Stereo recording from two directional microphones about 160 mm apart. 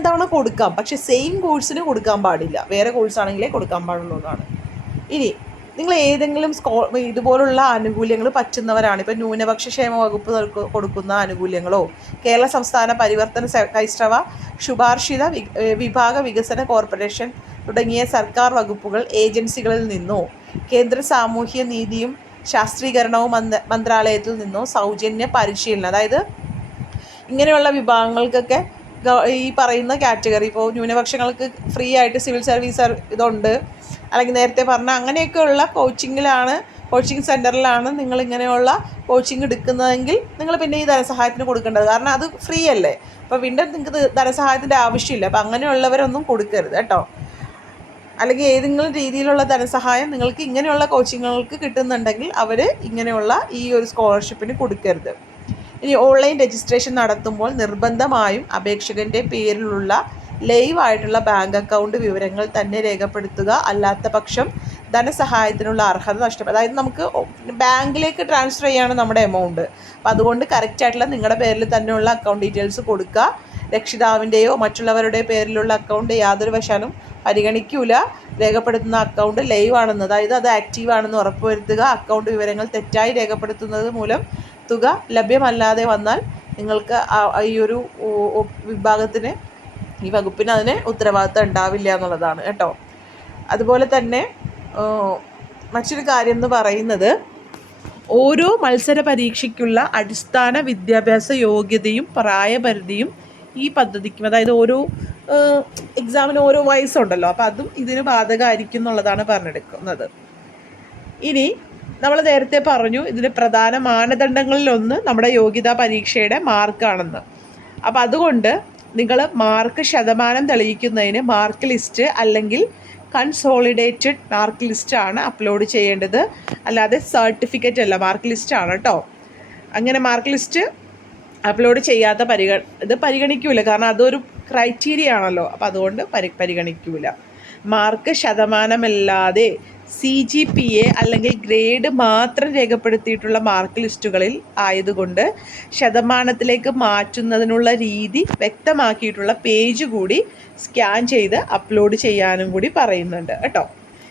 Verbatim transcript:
തവണ കൊടുക്കാം, പക്ഷേ സെയിം കോഴ്സിന് കൊടുക്കാൻ പാടില്ല, വേറെ കോഴ്സാണെങ്കിലേ കൊടുക്കാൻ പാടുള്ളൂ എന്നാണ്. ഇനി നിങ്ങൾ ഏതെങ്കിലും സ്കോ ഇതുപോലുള്ള ആനുകൂല്യങ്ങൾ പറ്റുന്നവരാണ്, ഇപ്പോൾ ന്യൂനപക്ഷ ക്ഷേമ വകുപ്പ് കൊടുക്കുന്ന ആനുകൂല്യങ്ങളോ കേരള സംസ്ഥാന പരിവർത്തന ക്രൈസ്തവ ശുപാർശിത വിഭാഗ വികസന കോർപ്പറേഷൻ തുടങ്ങിയ സർക്കാർ വകുപ്പുകൾ ഏജൻസികളിൽ നിന്നോ കേന്ദ്ര സാമൂഹ്യ നീതിയും ശാസ്ത്രീകരണവും മന്ത്രാലയത്തിൽ നിന്നോ സൗജന്യ പരിശീലനം, അതായത് ഇങ്ങനെയുള്ള വിഭാഗങ്ങൾക്കൊക്കെ ഈ പറയുന്ന കാറ്റഗറി, ഇപ്പോൾ ന്യൂനപക്ഷങ്ങൾക്ക് ഫ്രീ ആയിട്ട് സിവിൽ സർവീസ് ഇതുണ്ട്, അല്ലെങ്കിൽ നേരത്തെ പറഞ്ഞ അങ്ങനെയൊക്കെയുള്ള കോച്ചിങ്ങിലാണ് കോച്ചിങ് സെൻറ്ററിലാണ് നിങ്ങളിങ്ങനെയുള്ള കോച്ചിങ് എടുക്കുന്നതെങ്കിൽ നിങ്ങൾ പിന്നെ ഈ ധനസഹായത്തിന് കൊടുക്കേണ്ടത്, കാരണം അത് ഫ്രീ അല്ലേ. അപ്പോൾ വീണ്ടും നിങ്ങൾക്ക് ധനസഹായത്തിൻ്റെ ആവശ്യമില്ല. അപ്പോൾ അങ്ങനെയുള്ളവരൊന്നും കൊടുക്കരുത് കേട്ടോ. അല്ലെങ്കിൽ ഏതെങ്കിലും രീതിയിലുള്ള ധനസഹായം നിങ്ങൾക്ക് ഇങ്ങനെയുള്ള കോച്ചിങ്ങുകൾക്ക് കിട്ടുന്നുണ്ടെങ്കിൽ അവർ ഇങ്ങനെയുള്ള ഈ ഒരു സ്കോളർഷിപ്പിന് കൊടുക്കരുത്. ഇനി ഓൺലൈൻ രജിസ്ട്രേഷൻ നടത്തുമ്പോൾ നിർബന്ധമായും അപേക്ഷകൻ്റെ പേരിലുള്ള ലൈവായിട്ടുള്ള ബാങ്ക് അക്കൗണ്ട് വിവരങ്ങൾ തന്നെ രേഖപ്പെടുത്തുക, അല്ലാത്ത പക്ഷം ധനസഹായത്തിനുള്ള അർഹത നഷ്ടപ്പെടും. അതായത് നമുക്ക് ബാങ്കിലേക്ക് ട്രാൻസ്ഫർ ചെയ്യാണ് നമ്മുടെ എമൗണ്ട്, അപ്പോൾ അതുകൊണ്ട് കറക്റ്റായിട്ടുള്ള നിങ്ങളുടെ പേരിൽ തന്നെയുള്ള അക്കൗണ്ട് ഡീറ്റെയിൽസ് കൊടുക്കുക. രക്ഷിതാവിൻ്റെയോ മറ്റുള്ളവരുടെ പേരിലുള്ള അക്കൗണ്ട് യാതൊരു വശാലും പരിഗണിക്കൂല. രേഖപ്പെടുത്തുന്ന അക്കൗണ്ട് ലൈവ് ആണെന്ന്, അതായത് അത് ആക്റ്റീവ് ആണെന്ന് ഉറപ്പുവരുത്തുക. അക്കൗണ്ട് വിവരങ്ങൾ തെറ്റായി രേഖപ്പെടുത്തുന്നത് മൂലം തുക ലഭ്യമല്ലാതെ വന്നാൽ നിങ്ങൾക്ക് ഈ ഒരു വിഭാഗത്തിന് ഈ വകുപ്പിന് അതിന് ഉത്തരവാദിത്തം ഉണ്ടാവില്ല എന്നുള്ളതാണ് കേട്ടോ. അതുപോലെ തന്നെ മറ്റൊരു കാര്യം എന്ന് പറയുന്നത്, ഓരോ മത്സര പരീക്ഷയ്ക്കുള്ള അടിസ്ഥാന വിദ്യാഭ്യാസ യോഗ്യതയും പ്രായപരിധിയും ഈ പദ്ധതിക്കും, അതായത് ഓരോ എക്സാമിന് ഓരോ വയസ്സുണ്ടല്ലോ, അപ്പോൾ അതും ഇതിന് ബാധകമായിരിക്കും എന്നുള്ളതാണ് പറഞ്ഞെടുക്കുന്നത്. ഇനി നമ്മൾ നേരത്തെ പറഞ്ഞു ഇതിന് പ്രധാന മാനദണ്ഡങ്ങളിലൊന്ന് നമ്മുടെ യോഗ്യതാ പരീക്ഷയുടെ മാർക്കാണെന്ന്. അപ്പോൾ അതുകൊണ്ട് നിങ്ങൾ മാർക്ക് ശതമാനം തെളിയിക്കുന്നതിന് മാർക്ക് ലിസ്റ്റ് അല്ലെങ്കിൽ കൺസോളിഡേറ്റഡ് മാർക്ക് ലിസ്റ്റാണ് അപ്ലോഡ് ചെയ്യേണ്ടത്, അല്ലാതെ സർട്ടിഫിക്കറ്റ് അല്ല, മാർക്ക് ലിസ്റ്റാണ് കേട്ടോ. അങ്ങനെ മാർക്ക് ലിസ്റ്റ് അപ്ലോഡ് ചെയ്യാത്ത പരിഗ ഇത് പരിഗണിക്കൂല, കാരണം അതൊരു ക്രൈറ്റീരിയ ആണല്ലോ, അപ്പോൾ അതുകൊണ്ട് പരി പരിഗണിക്കൂല. Mark ശതമാനമല്ലാതെ C G P A അല്ലെങ്കിൽ ഗ്രേഡ് മാത്രം രേഖപ്പെടുത്തിയിട്ടുള്ള മാർക്ക് ലിസ്റ്റുകളിൽ ആയതുകൊണ്ട് ശതമാനത്തിലേക്ക് മാറ്റുന്നതിനുള്ള രീതി വ്യക്തമാക്കിയിട്ടുള്ള പേജ് കൂടി സ്കാൻ ചെയ്ത് അപ്ലോഡ് ചെയ്യാനും കൂടി പറയുന്നുണ്ട് കേട്ടോ.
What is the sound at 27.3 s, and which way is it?
Speech, centre (ahead or behind).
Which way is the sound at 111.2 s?
10° left (ahead or behind).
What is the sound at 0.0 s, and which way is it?
A woman's voice, 5° left (ahead or behind).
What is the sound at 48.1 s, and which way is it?
A woman's voice, 5° right (ahead or behind).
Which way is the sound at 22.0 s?
Centre (ahead or behind).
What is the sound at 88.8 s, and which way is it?
Speech, centre (ahead or behind).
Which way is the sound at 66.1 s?
Centre (ahead or behind).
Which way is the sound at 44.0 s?
Centre (ahead or behind).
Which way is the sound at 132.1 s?
5° left (ahead or behind).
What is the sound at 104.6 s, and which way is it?
Speech, 20° left (ahead or behind).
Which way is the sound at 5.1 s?
Centre (ahead or behind).